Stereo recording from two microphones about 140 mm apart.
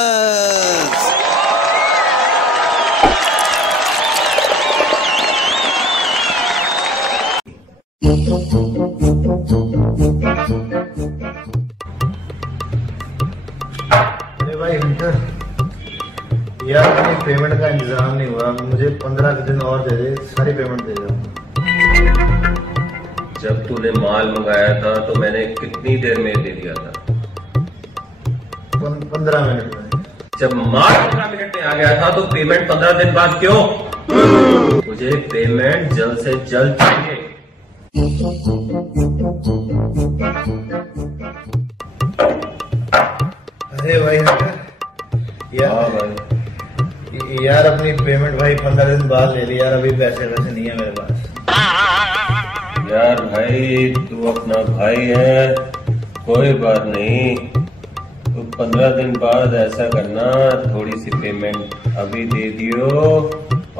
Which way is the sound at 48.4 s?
Centre (ahead or behind).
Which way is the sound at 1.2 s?
Centre (ahead or behind).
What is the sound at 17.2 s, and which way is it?
Music, centre (ahead or behind).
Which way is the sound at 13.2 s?
Centre (ahead or behind).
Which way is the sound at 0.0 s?
50° left (ahead or behind).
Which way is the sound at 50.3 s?
Centre (ahead or behind).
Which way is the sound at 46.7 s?
Centre (ahead or behind).